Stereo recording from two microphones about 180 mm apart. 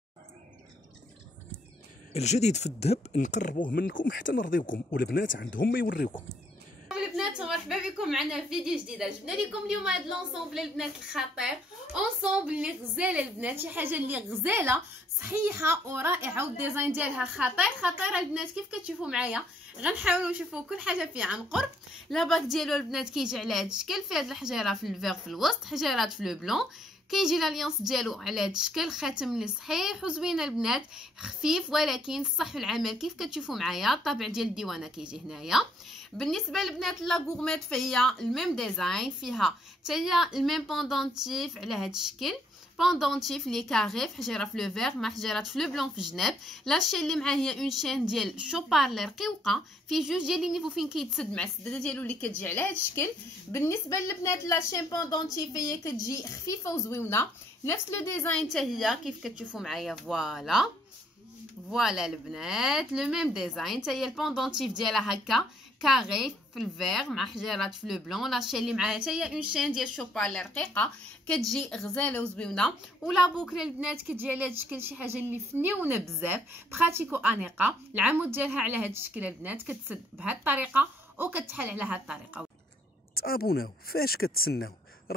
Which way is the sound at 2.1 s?
40° left (ahead or behind).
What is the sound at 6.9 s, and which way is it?
A woman's voice, 5° right (ahead or behind).